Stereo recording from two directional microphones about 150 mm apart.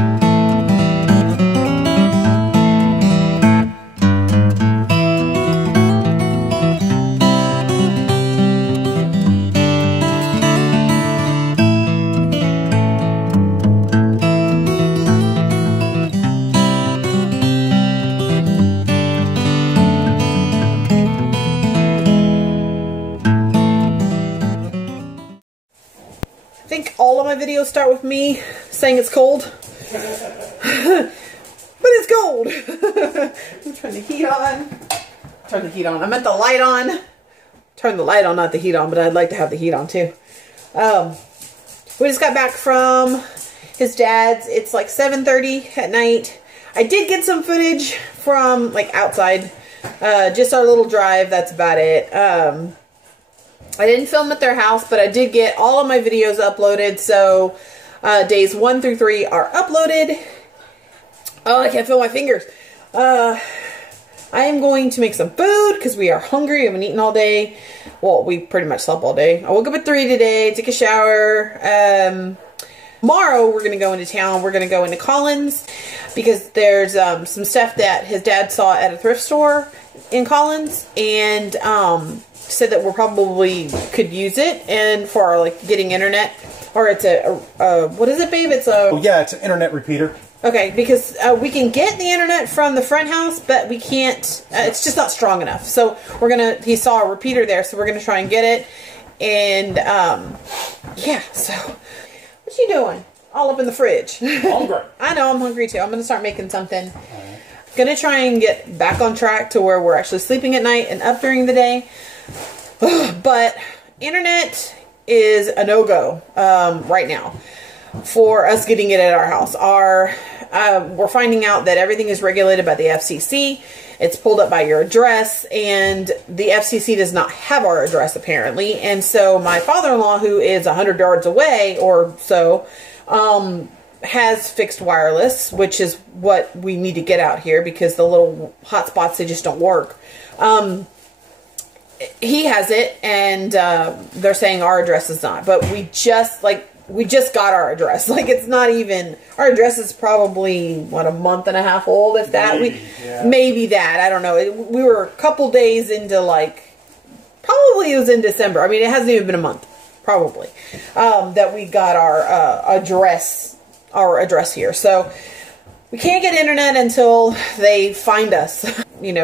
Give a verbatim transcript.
I think all of my videos start with me saying it's cold. But it's cold. I'm turn the heat on. Turn the heat on. I meant the light on. Turn the light on, not the heat on, but I'd like to have the heat on too. Um, we just got back from his dad's. It's like seven thirty at night. I did get some footage from like outside. Uh, just our little drive. That's about it. Um... I didn't film at their house, but I did get all of my videos uploaded. So uh, days one through three are uploaded. Oh, I can't feel my fingers. Uh, I am going to make some food because we are hungry. We haven't eaten all day. Well, we pretty much slept all day. I woke up at three today, took a shower. Um, tomorrow we're going to go into town. We're going to go into Collins because there's um, some stuff that his dad saw at a thrift store in Collins. And... Um, said that we probably could use it and for our, like getting internet, or it's a, a, a what is it, babe? It's a oh yeah, it's an internet repeater. Okay, because uh, we can get the internet from the front house, but we can't. Uh, it's just not strong enough. So we're gonna. He saw a repeater there, so we're gonna try and get it. And um, yeah. So what you doing? All up in the fridge. Hungry. I know I'm hungry too. I'm gonna start making something. Right. Gonna try and get back on track to where we're actually sleeping at night and up during the day. But internet is a no-go um, right now for us getting it at our house. Our uh, we're finding out that everything is regulated by the F C C. It's pulled up by your address, and the F C C does not have our address apparently. And so my father-in-law, who is a hundred yards away or so, um, has fixed wireless, which is what we need to get out here because the little hotspots, they just don't work. Um, He has it, and uh, they're saying our address is not. But we just, like, we just got our address. Like, it's not even, our address is probably, what, a month and a half old, if that. Maybe, we, yeah. maybe that. I don't know. It, we were a couple days into, like, probably it was in December. I mean, it hasn't even been a month, probably, um, that we got our uh, address, our address here. So, we can't get internet until they find us, you know.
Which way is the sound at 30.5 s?
10° left (ahead or behind).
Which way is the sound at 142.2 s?
5° left (ahead or behind).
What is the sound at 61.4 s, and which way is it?
A woman's voice, centre (ahead or behind).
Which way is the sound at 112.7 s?
5° left (ahead or behind).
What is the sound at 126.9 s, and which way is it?
Speech, 5° left (ahead or behind).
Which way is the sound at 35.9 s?
5° left (ahead or behind).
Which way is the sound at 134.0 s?
10° left (ahead or behind).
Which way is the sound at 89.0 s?
25° left (ahead or behind).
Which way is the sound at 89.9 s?
Centre (ahead or behind).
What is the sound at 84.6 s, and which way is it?
A woman's voice, centre (ahead or behind).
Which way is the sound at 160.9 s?
5° left (ahead or behind).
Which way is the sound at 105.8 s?
Centre (ahead or behind).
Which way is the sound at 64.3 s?
5° left (ahead or behind).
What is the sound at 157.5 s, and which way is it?
Speech, 5° left (ahead or behind).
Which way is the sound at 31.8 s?
5° left (ahead or behind).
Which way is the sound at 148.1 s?
Centre (ahead or behind).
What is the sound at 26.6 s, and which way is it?
Speech, centre (ahead or behind).